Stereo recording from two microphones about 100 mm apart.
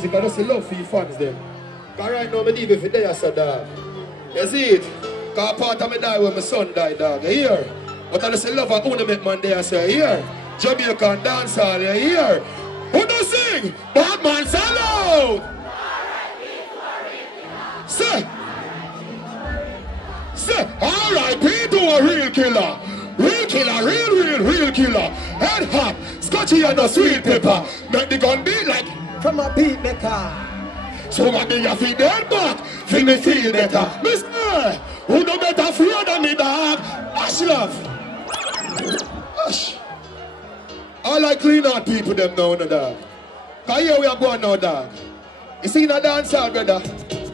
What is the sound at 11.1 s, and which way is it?
Speech, 30° left (ahead or behind).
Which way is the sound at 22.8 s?
10° right (ahead or behind).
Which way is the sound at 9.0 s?
30° left (ahead or behind).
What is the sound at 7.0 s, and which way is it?
A man's voice, 10° right (ahead or behind).